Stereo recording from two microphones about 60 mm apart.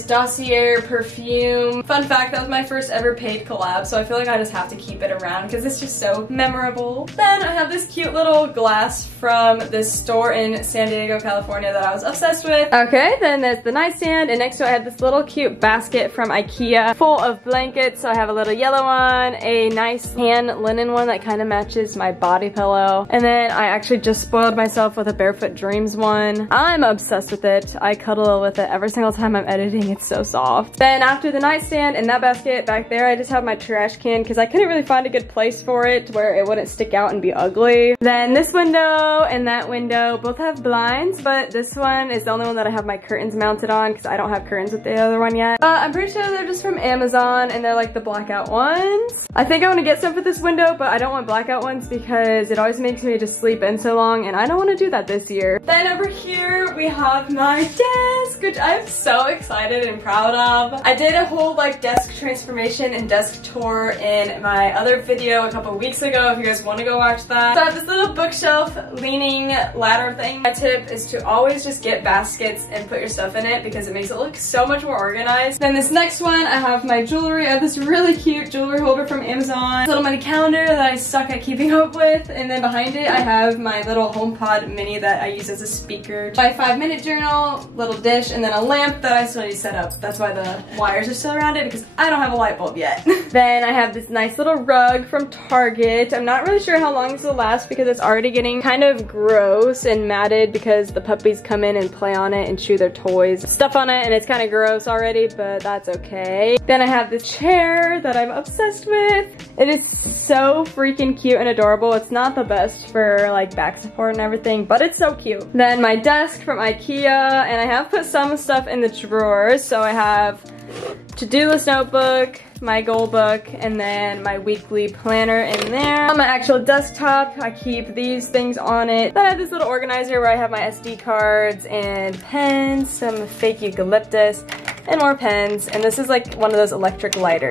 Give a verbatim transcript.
Dossier perfume. Fun fact, that was my first ever paid collab, so I feel like I just have to keep it around because it's just so memorable. Then I have this cute little glass from this store in San Diego, California that I was obsessed with. Okay, then there's the nightstand, and next to it I have this little cute basket from IKEA full of blankets. So I have a little yellow one, a nice tan linen one that kind of matches my body pillow, and then I actually just spoiled myself with a Barefoot Dreams one. I'm obsessed with it. I cuddle with it every single time I'm editing. It's so soft. Then after the nightstand and that basket back there, I just have my trash can because I couldn't really find a good place for it where it wouldn't stick out and be ugly. Then this window and that window both have blinds, but this one is the only one that I have my curtains mounted on because I don't have curtains with the other one yet. But I'm pretty sure they're just from Amazon and they're like the blackout ones. I think I want to get some for this window, but I don't want blackout ones because it always makes me just sleep in so long and I don't want to do that this year. Then over here we have my desk, which I'm so excited and proud of. I did a whole like desk transformation and desk tour in my other video a couple weeks ago if you guys want to go watch that. So I have this little bookshelf leaning ladder thing. My tip is to always just get baskets and put your stuff in it because it makes it look so much more organized. Then this next one, I have my jewelry. I have this really cute jewelry holder from Amazon. This little mini calendar that I suck at keeping up with. And then behind it, I have my little HomePod mini that I use as a speaker. My five minute journal, little dish, and then a lamp that I still need to set up. That's why the wires are still around it because I don't have a light bulb yet. Then I have this nice little rug from Target. I'm not really sure how long this will last because it's already getting kind of gross and matted because the puppies come in and play on it and chew their toys, stuff on it, and it's kind of gross already, but that's okay. Then I have this chair that I'm obsessed with. It is so freaking cute and adorable. It's not the best for like back support and everything, but it's so cute. Then my desk from IKEA, and I have put some stuff in the drawers. So I have to-do list notebook, my goal book, and then my weekly planner in there. On my actual desktop, I keep these things on it. Then I have this little organizer where I have my S D cards and pens, some fake eucalyptus, and more pens. And this is like one of those electric lighters.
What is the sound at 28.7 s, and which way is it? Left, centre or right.
A woman's voice, left.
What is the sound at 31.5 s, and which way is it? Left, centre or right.
A woman's voice, left.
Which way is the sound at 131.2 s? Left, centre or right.
Left.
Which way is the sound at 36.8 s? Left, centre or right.
Left.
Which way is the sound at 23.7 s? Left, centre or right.
Left.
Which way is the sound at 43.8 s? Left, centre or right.
Left.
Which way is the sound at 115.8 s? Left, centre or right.
Centre.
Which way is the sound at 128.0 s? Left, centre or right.
Left.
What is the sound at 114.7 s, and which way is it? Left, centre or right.
A woman's voice, left.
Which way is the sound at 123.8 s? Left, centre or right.
Left.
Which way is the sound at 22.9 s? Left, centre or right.
Centre.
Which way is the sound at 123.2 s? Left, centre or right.
Centre.